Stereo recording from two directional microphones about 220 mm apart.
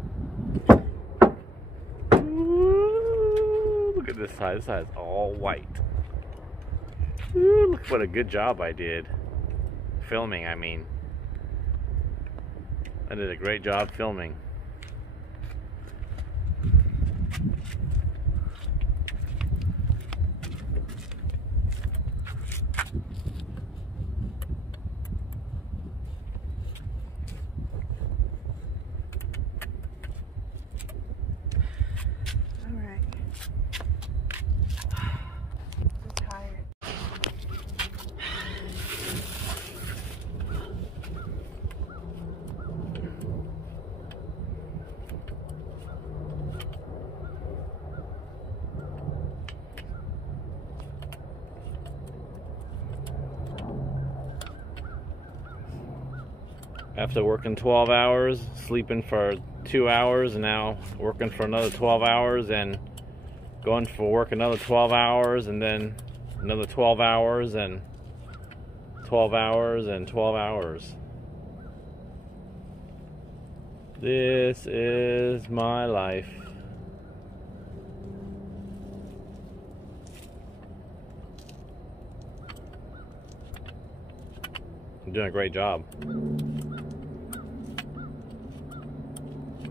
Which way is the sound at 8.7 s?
40° left (ahead or behind).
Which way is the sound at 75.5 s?
5° left (ahead or behind).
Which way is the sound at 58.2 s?
40° left (ahead or behind).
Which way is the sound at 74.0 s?
45° left (ahead or behind).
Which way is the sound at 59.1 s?
5° left (ahead or behind).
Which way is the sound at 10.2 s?
5° left (ahead or behind).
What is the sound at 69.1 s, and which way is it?
Speech, 10° left (ahead or behind).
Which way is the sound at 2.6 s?
Centre (ahead or behind).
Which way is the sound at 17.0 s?
Centre (ahead or behind).